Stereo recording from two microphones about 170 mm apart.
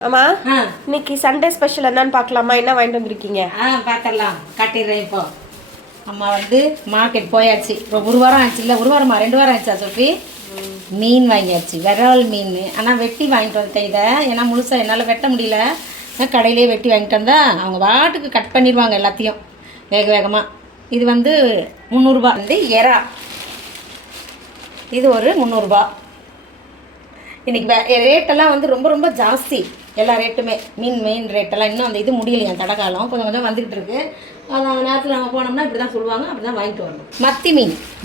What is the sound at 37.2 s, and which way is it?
A woman's voice, 50° right (ahead or behind).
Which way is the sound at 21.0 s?
50° right (ahead or behind).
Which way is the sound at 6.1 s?
50° right (ahead or behind).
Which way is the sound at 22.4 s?
55° right (ahead or behind).